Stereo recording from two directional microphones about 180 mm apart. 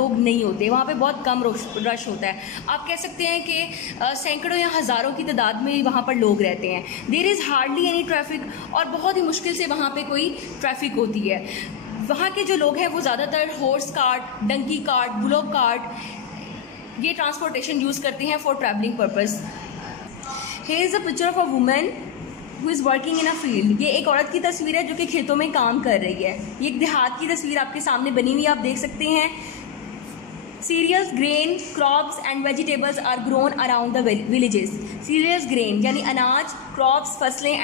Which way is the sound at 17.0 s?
40° left (ahead or behind).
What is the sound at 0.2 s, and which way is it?
A woman's voice, 45° left (ahead or behind).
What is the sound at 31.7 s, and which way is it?
A woman's voice, 40° left (ahead or behind).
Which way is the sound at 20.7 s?
40° left (ahead or behind).